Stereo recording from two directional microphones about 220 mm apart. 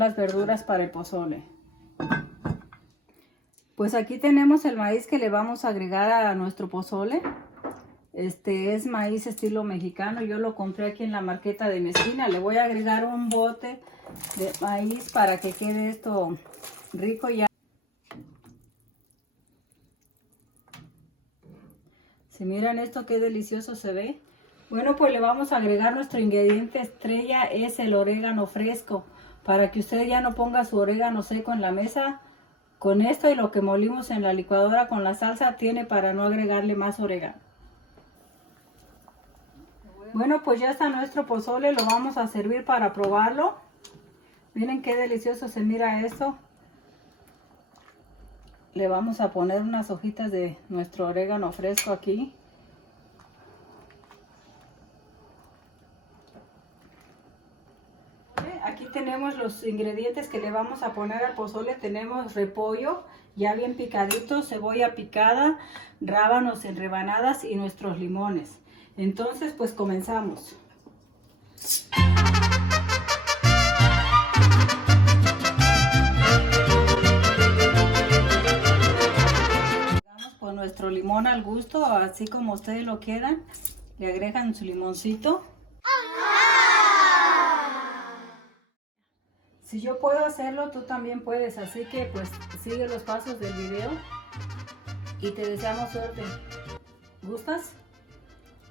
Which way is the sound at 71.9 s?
Centre (ahead or behind).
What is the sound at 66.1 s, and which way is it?
Speech, 30° right (ahead or behind).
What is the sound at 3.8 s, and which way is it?
Speech, 5° left (ahead or behind).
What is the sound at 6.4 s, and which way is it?
Speech, 5° left (ahead or behind).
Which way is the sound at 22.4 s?
20° left (ahead or behind).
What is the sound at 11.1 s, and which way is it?
Speech, 10° left (ahead or behind).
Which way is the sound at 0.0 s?
15° left (ahead or behind).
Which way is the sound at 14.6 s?
15° left (ahead or behind).